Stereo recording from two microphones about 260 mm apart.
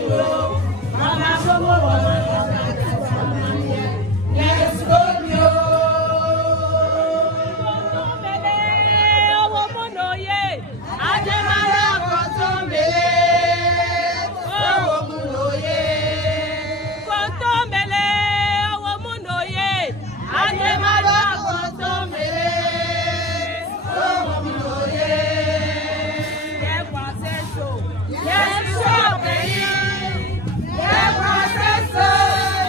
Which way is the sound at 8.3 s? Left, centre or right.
Right.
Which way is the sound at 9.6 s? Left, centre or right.
Centre.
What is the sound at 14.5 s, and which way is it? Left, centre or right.
Music, centre.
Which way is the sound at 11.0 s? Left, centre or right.
Centre.